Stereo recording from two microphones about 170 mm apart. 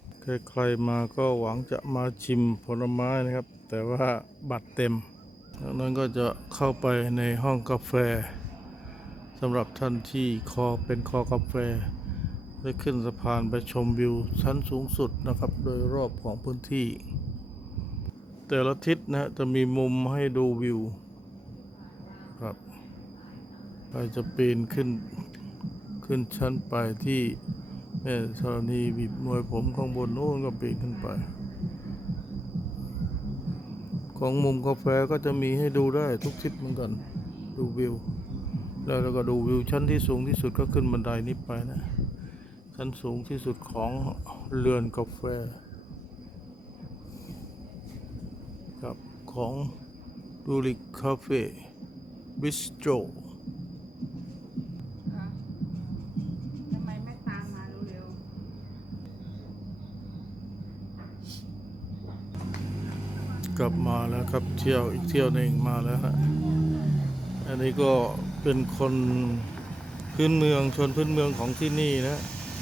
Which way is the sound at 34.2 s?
15° left (ahead or behind).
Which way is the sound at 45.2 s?
30° left (ahead or behind).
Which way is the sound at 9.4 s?
Centre (ahead or behind).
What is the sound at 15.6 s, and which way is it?
Speech, 25° left (ahead or behind).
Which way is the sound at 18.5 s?
5° left (ahead or behind).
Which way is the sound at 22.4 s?
5° left (ahead or behind).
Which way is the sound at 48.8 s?
5° left (ahead or behind).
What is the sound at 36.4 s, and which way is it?
Speech, 25° left (ahead or behind).